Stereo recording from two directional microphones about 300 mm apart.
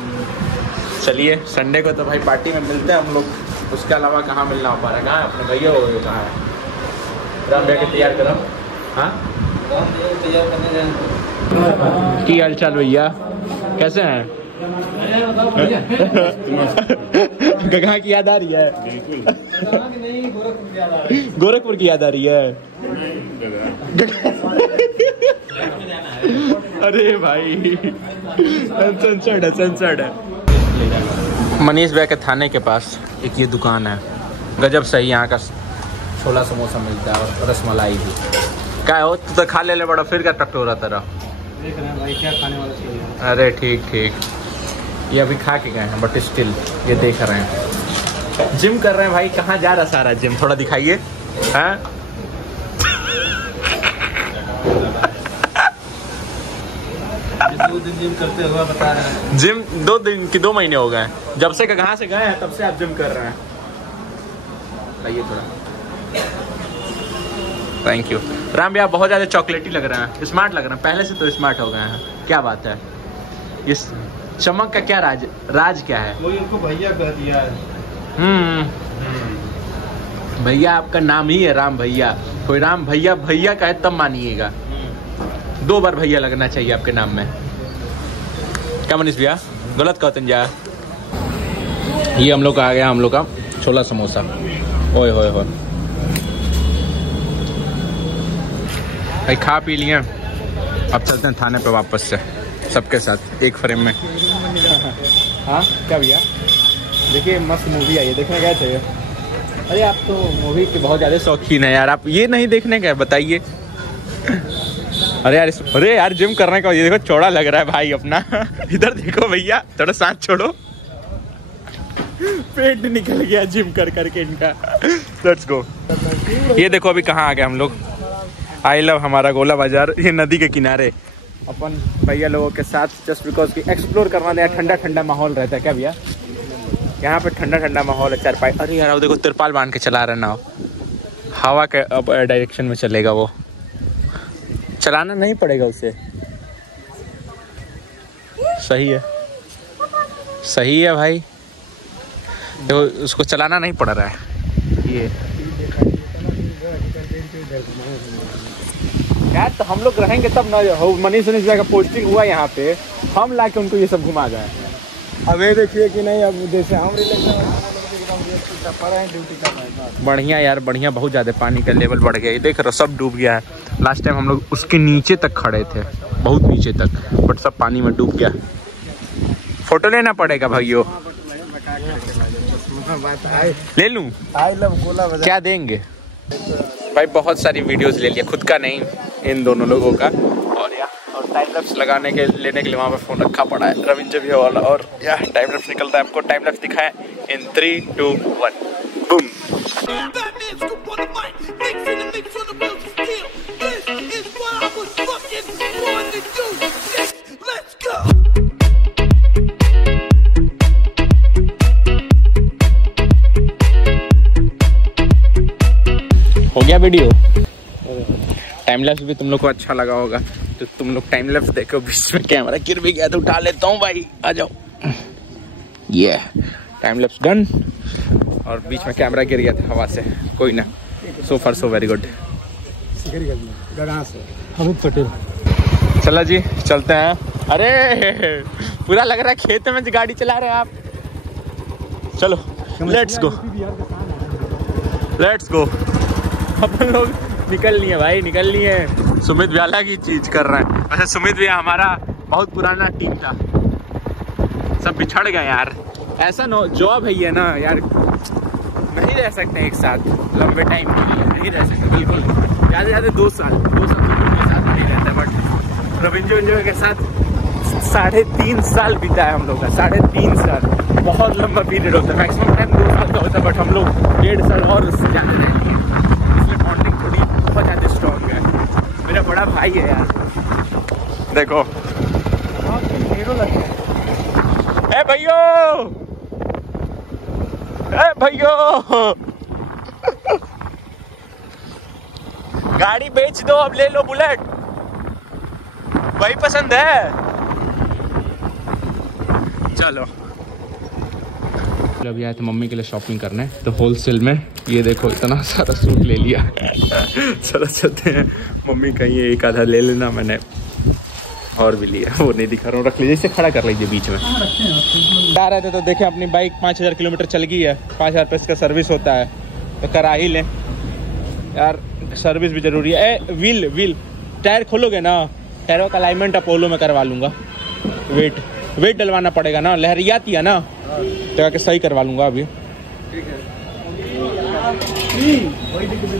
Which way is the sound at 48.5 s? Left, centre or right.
Centre.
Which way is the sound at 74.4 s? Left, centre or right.
Centre.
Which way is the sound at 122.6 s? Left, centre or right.
Centre.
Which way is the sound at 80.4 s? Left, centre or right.
Centre.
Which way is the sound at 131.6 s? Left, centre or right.
Centre.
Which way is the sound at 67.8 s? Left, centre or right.
Centre.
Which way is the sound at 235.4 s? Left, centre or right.
Centre.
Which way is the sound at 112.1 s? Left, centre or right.
Centre.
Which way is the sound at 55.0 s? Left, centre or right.
Centre.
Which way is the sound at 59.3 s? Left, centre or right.
Centre.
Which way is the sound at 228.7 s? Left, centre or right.
Centre.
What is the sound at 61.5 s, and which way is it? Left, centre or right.
A man's voice, right.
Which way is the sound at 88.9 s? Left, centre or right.
Centre.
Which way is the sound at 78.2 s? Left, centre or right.
Centre.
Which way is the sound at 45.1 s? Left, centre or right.
Centre.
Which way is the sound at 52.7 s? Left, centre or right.
Centre.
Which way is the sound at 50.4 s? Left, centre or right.
Centre.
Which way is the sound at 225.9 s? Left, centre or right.
Centre.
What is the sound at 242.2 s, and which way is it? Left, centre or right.
Speech, centre.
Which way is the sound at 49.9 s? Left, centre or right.
Right.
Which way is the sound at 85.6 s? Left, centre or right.
Centre.